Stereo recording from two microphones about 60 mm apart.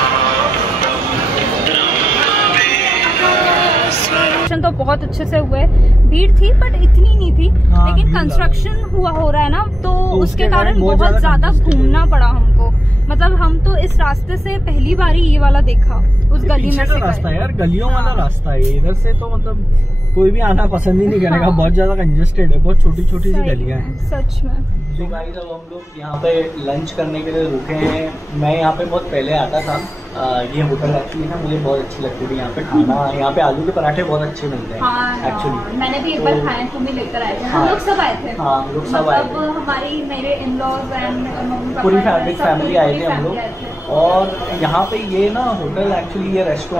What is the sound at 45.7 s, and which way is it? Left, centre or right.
Speech, centre.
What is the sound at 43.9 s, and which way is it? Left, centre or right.
A woman's voice, left.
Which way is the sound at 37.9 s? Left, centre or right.
Right.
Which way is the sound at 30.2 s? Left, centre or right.
Centre.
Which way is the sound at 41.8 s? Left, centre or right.
Left.